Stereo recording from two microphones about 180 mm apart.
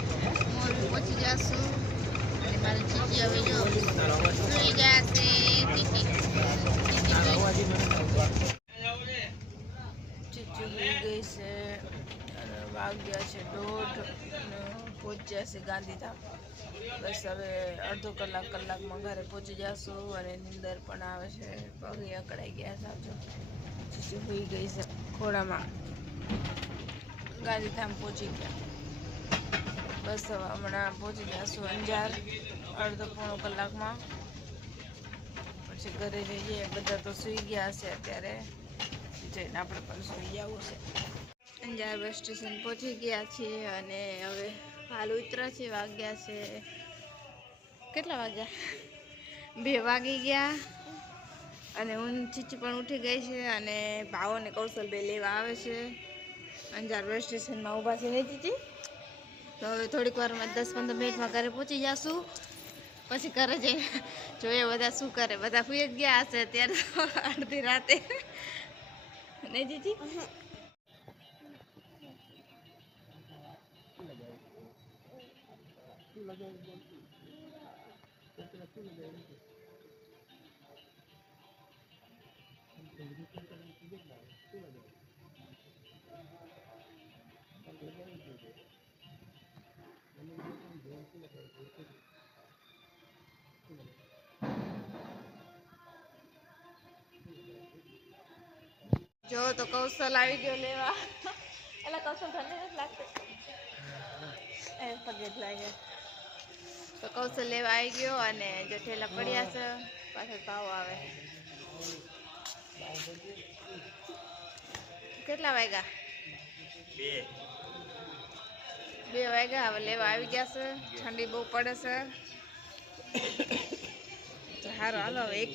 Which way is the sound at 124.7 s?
Centre (ahead or behind).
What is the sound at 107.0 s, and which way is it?
Speech, 5° left (ahead or behind).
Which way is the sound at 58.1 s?
15° right (ahead or behind).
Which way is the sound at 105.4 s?
10° right (ahead or behind).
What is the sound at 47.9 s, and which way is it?
Speech, 5° right (ahead or behind).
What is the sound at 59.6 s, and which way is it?
Speech, centre (ahead or behind).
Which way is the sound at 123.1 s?
35° right (ahead or behind).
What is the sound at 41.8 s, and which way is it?
Speech, centre (ahead or behind).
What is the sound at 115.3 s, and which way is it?
Speech, 10° left (ahead or behind).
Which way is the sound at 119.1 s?
10° left (ahead or behind).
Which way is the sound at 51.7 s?
5° right (ahead or behind).